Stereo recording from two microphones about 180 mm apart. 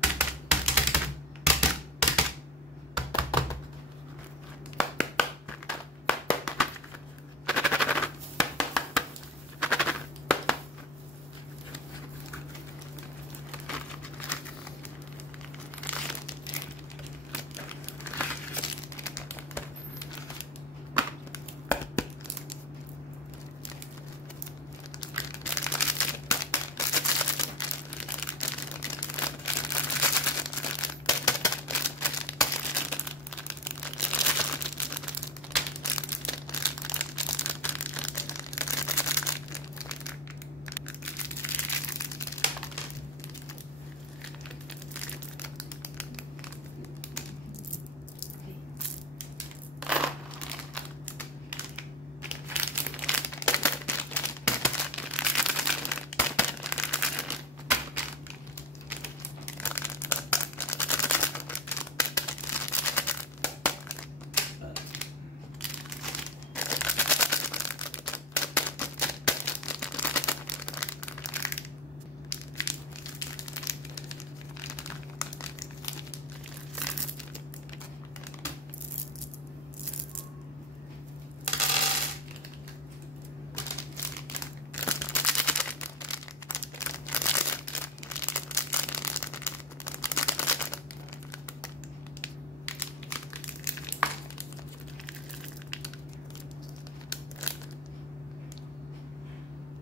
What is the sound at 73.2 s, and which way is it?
Crumpling, 20° left (ahead or behind).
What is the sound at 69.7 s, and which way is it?
Crumpling, 5° left (ahead or behind).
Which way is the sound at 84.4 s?
15° left (ahead or behind).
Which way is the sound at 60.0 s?
10° left (ahead or behind).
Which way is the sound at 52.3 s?
15° right (ahead or behind).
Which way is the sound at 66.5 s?
10° left (ahead or behind).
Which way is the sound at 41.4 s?
15° left (ahead or behind).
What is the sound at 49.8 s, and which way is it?
Crumpling, 5° right (ahead or behind).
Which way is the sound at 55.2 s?
Centre (ahead or behind).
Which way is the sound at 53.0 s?
10° left (ahead or behind).